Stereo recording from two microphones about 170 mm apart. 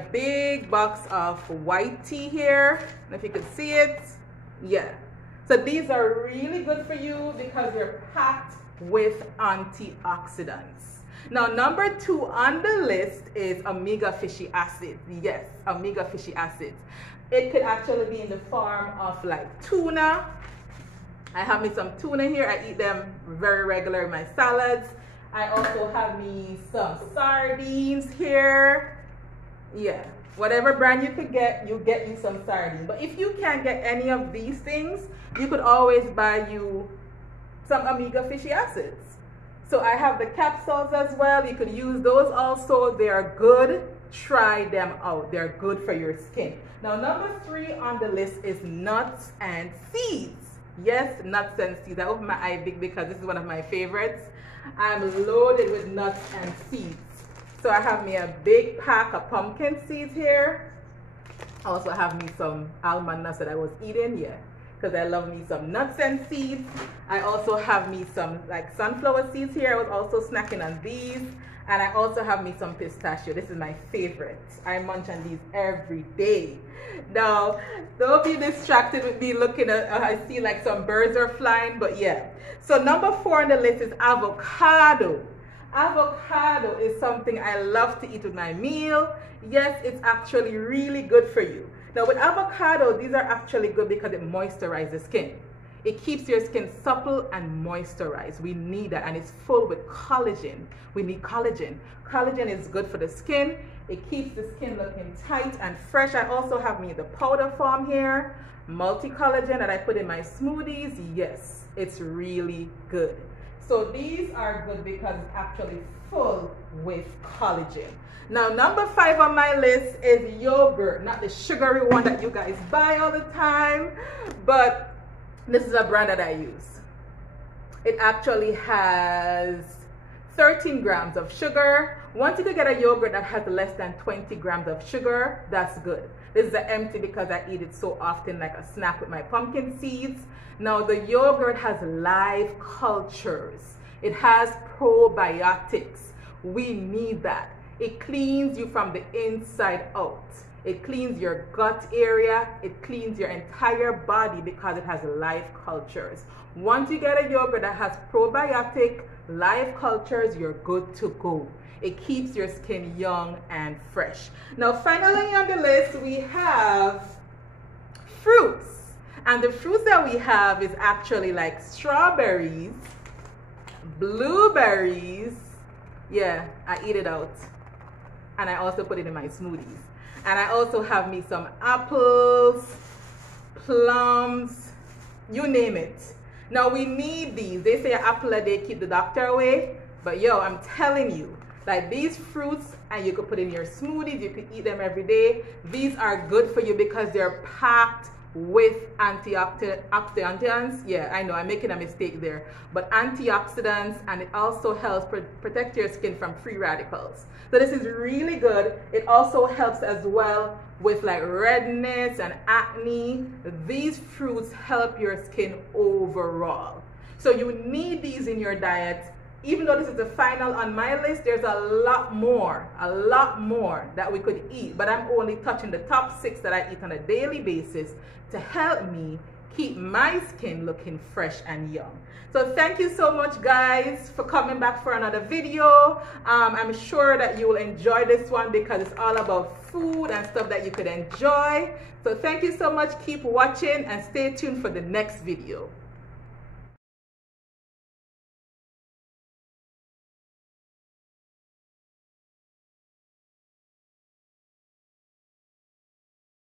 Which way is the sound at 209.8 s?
25° right (ahead or behind).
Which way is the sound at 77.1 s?
5° left (ahead or behind).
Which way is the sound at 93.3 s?
10° left (ahead or behind).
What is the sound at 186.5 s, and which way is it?
Speech, 5° left (ahead or behind).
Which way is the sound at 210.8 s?
10° right (ahead or behind).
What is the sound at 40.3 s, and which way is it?
Speech, centre (ahead or behind).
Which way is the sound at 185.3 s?
5° left (ahead or behind).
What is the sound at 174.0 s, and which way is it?
A woman's voice, 5° left (ahead or behind).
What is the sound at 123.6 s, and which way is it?
A woman's voice, centre (ahead or behind).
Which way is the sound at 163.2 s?
5° left (ahead or behind).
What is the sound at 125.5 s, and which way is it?
A woman's voice, 15° left (ahead or behind).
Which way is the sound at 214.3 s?
Centre (ahead or behind).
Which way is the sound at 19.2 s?
Centre (ahead or behind).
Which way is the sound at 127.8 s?
15° left (ahead or behind).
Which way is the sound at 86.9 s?
15° left (ahead or behind).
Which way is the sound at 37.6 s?
10° left (ahead or behind).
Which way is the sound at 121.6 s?
5° right (ahead or behind).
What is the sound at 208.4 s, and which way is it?
Speech, 10° right (ahead or behind).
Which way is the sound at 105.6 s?
5° left (ahead or behind).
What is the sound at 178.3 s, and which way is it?
A woman's voice, 5° left (ahead or behind).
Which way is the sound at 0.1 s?
Centre (ahead or behind).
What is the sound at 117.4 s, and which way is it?
A woman's voice, 25° left (ahead or behind).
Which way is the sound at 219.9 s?
5° left (ahead or behind).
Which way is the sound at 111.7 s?
10° left (ahead or behind).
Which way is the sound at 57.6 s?
5° left (ahead or behind).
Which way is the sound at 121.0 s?
30° right (ahead or behind).